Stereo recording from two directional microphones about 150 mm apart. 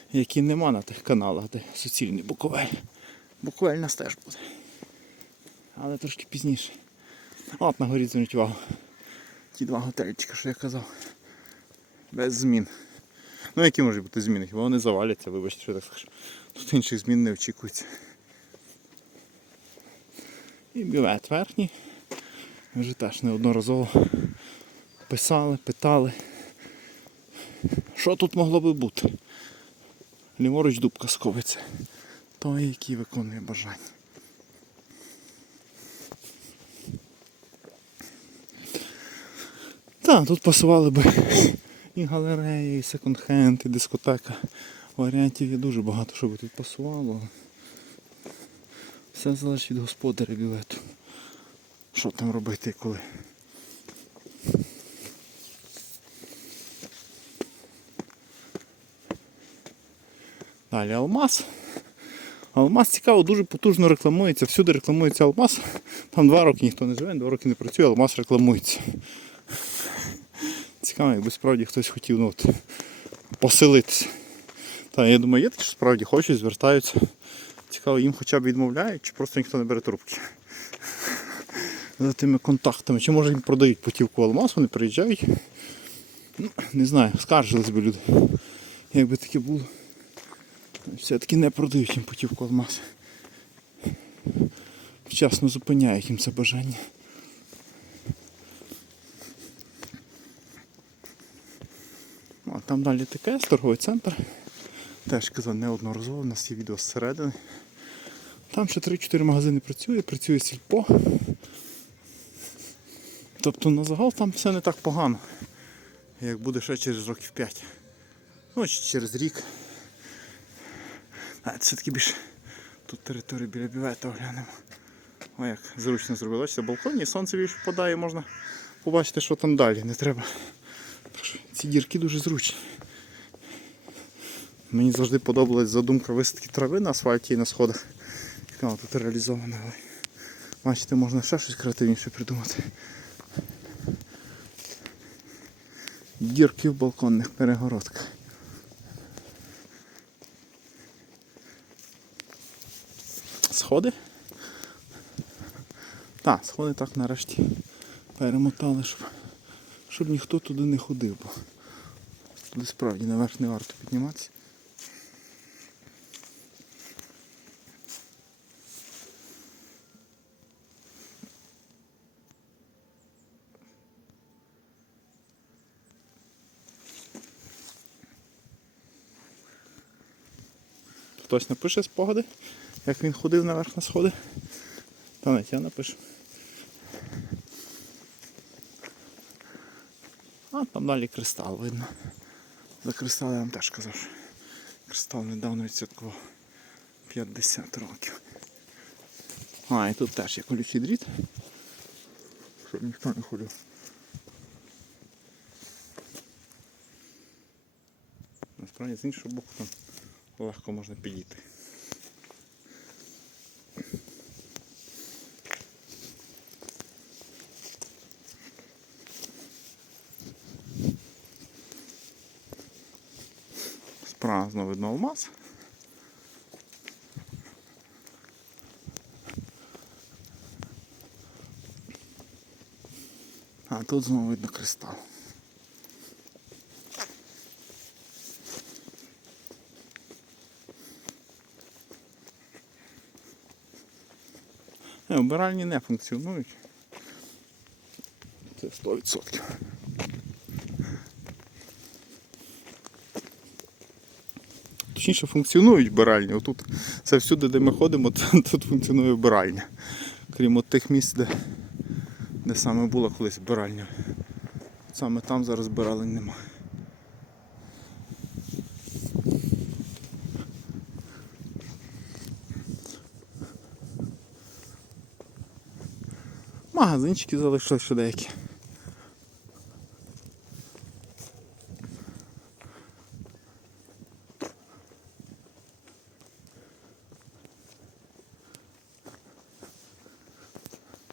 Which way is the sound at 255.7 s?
10° right (ahead or behind).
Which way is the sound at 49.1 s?
90° right.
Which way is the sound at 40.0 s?
60° right (ahead or behind).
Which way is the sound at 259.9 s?
45° right (ahead or behind).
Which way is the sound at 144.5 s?
65° right (ahead or behind).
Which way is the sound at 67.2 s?
90° right.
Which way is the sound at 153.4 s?
35° right (ahead or behind).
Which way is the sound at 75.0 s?
50° right (ahead or behind).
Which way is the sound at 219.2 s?
55° right (ahead or behind).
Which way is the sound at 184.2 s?
25° right (ahead or behind).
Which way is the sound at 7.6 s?
60° right (ahead or behind).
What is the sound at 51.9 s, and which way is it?
Speech, 30° right (ahead or behind).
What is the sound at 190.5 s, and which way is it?
Speech, 45° right (ahead or behind).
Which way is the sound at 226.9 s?
15° right (ahead or behind).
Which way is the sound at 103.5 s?
60° right (ahead or behind).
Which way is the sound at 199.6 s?
35° right (ahead or behind).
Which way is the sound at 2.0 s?
55° right (ahead or behind).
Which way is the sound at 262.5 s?
20° right (ahead or behind).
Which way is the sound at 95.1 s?
60° right (ahead or behind).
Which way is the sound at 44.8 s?
45° right (ahead or behind).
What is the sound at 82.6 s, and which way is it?
Speech, 50° right (ahead or behind).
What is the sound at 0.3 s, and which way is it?
Speech, 60° right (ahead or behind).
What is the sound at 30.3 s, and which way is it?
Speech, 55° right (ahead or behind).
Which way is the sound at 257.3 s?
40° right (ahead or behind).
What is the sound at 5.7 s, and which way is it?
Speech, 60° right (ahead or behind).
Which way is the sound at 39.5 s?
40° right (ahead or behind).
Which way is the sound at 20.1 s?
90° right.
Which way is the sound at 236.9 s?
55° right (ahead or behind).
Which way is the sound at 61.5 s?
85° right.